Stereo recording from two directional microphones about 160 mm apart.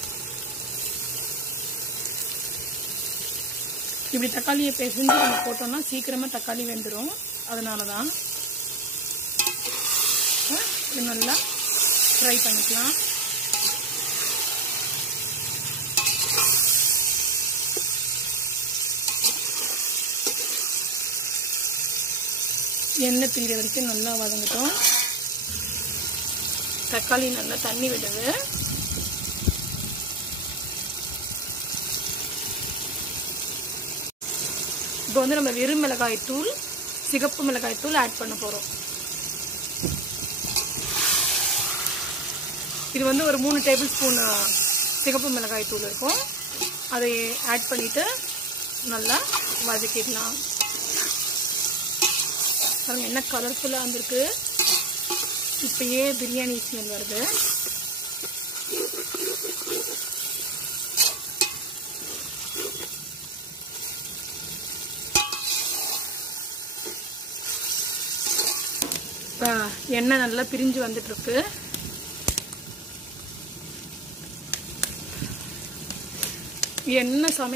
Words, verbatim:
இப்படி தக்காளியை பிசைஞ்சு நம்ம போட்டோம்னா சீக்கிரமா தக்காளி வெந்துடும். அதனாலதான் இது நல்லா ஃப்ரை பண்ணிக்கலாம். எண்ணெய் பிரிகிற வரைக்கும் நல்லா வதங்கட்டும். தக்காளி நல்லா தண்ணி விடுது. இப்போ வந்து நம்ம வெறும் மிளகாய் தூள், சிகப்பு மிளகாய் தூள் ஆட் பண்ண போறோம். இது வந்து ஒரு மூணு டேபிள் ஸ்பூன் சிகப்பு மிளகாய் தூள் இருக்கும். அதை ஆட் பண்ணிட்டு நல்லா வதக்கிடலாம். என்ன கலர்ஃபுல்லா வந்திருக்கு. இப்பயே பிரியாணி ஸ்மெல் வருது. எண்ணெய் நல்லா பிரிஞ்சு வந்துட்டு இருக்கு. எண்ணெய் சமையல்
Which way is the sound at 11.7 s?
15° left (ahead or behind).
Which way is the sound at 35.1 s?
5° right (ahead or behind).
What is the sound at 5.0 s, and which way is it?
Stir, 15° left (ahead or behind).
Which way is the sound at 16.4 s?
15° left (ahead or behind).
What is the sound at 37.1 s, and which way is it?
Speech, centre (ahead or behind).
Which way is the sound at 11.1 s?
5° right (ahead or behind).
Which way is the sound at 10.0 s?
Centre (ahead or behind).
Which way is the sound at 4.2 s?
Centre (ahead or behind).